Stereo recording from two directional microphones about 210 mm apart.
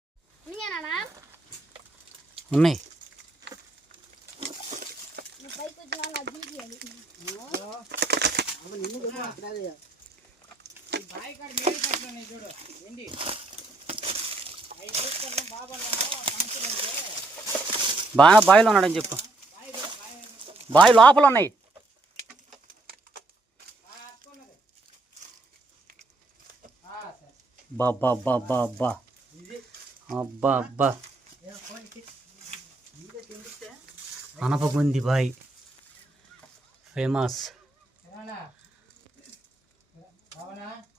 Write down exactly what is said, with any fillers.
ఉన్నాయి బాగా బావిలో ఉన్నాడని చెప్పు. బావి లోపల ఉన్నాయి. బాబా బాబా అబ్బా అబ్బా అబ్బా అనపగుంది బాయ్ ఫేమస్.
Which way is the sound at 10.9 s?
55° right (ahead or behind).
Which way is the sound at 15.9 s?
30° right (ahead or behind).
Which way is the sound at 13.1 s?
25° right (ahead or behind).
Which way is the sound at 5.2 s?
45° right (ahead or behind).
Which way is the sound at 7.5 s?
50° right (ahead or behind).